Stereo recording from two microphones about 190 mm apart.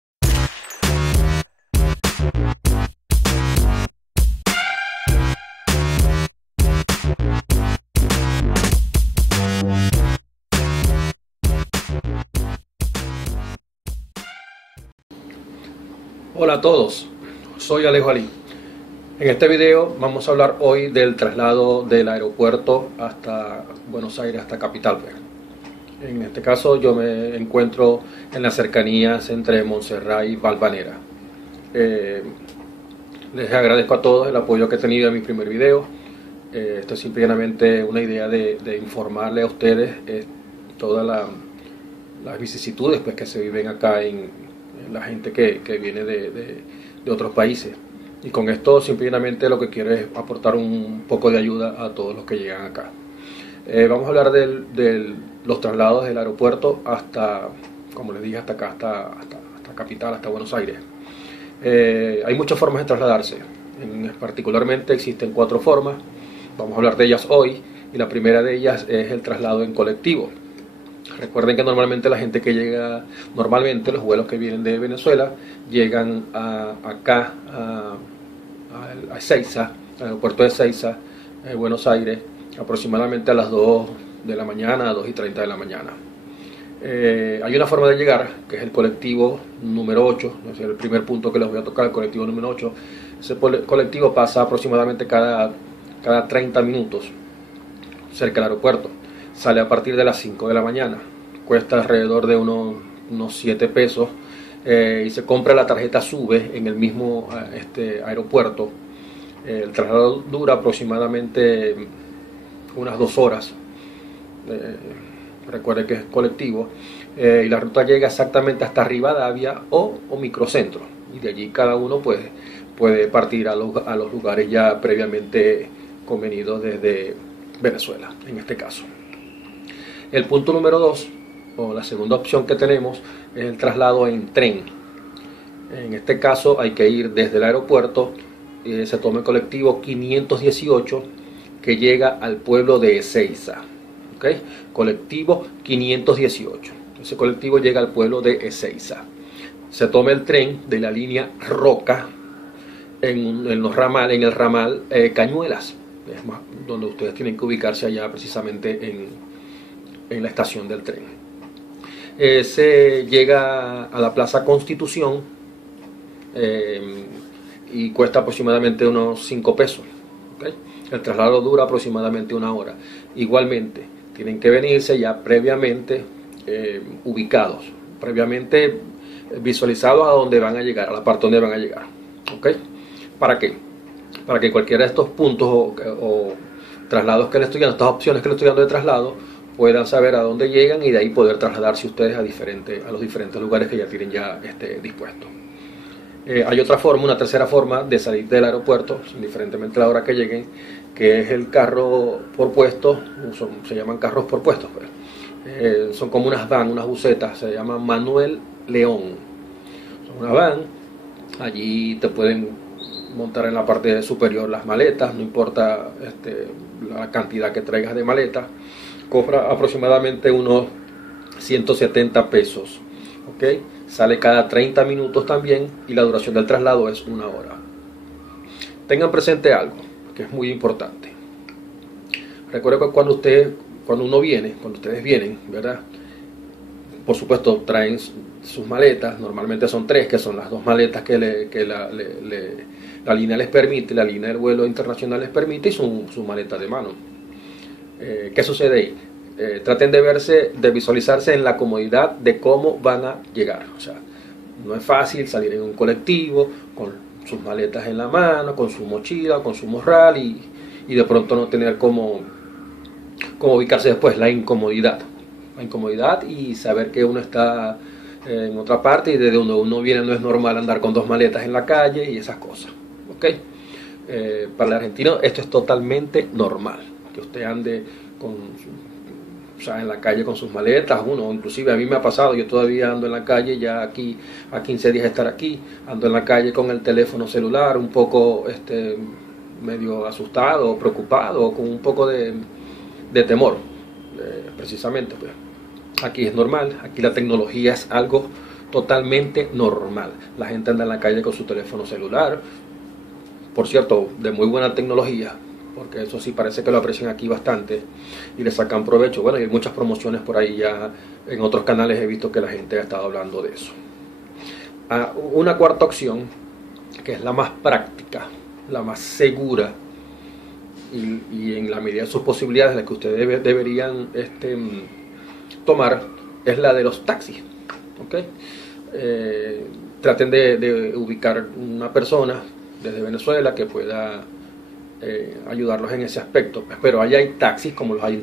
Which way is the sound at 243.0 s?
5° left (ahead or behind).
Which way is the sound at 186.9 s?
5° left (ahead or behind).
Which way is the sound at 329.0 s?
5° left (ahead or behind).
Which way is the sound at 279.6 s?
5° left (ahead or behind).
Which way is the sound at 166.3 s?
Centre (ahead or behind).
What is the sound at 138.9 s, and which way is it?
Speech, centre (ahead or behind).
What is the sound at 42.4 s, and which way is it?
Speech, 70° left (ahead or behind).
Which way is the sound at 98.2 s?
Centre (ahead or behind).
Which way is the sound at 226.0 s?
Centre (ahead or behind).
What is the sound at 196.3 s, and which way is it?
Speech, 5° left (ahead or behind).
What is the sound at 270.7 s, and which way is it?
Speech, 5° left (ahead or behind).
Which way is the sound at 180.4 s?
Centre (ahead or behind).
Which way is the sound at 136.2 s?
Centre (ahead or behind).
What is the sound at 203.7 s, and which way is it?
Speech, centre (ahead or behind).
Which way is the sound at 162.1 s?
Centre (ahead or behind).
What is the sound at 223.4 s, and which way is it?
Speech, centre (ahead or behind).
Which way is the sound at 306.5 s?
5° left (ahead or behind).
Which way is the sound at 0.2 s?
Centre (ahead or behind).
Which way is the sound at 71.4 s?
5° left (ahead or behind).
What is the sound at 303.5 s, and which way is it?
A man's voice, 5° left (ahead or behind).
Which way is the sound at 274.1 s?
5° left (ahead or behind).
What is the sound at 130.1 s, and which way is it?
A man's voice, 5° left (ahead or behind).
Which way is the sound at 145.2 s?
Centre (ahead or behind).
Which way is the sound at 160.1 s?
5° left (ahead or behind).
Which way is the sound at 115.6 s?
Centre (ahead or behind).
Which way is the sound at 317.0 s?
5° left (ahead or behind).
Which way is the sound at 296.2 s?
5° left (ahead or behind).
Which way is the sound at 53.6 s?
5° left (ahead or behind).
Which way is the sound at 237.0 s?
Centre (ahead or behind).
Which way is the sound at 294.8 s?
5° left (ahead or behind).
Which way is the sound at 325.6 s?
5° left (ahead or behind).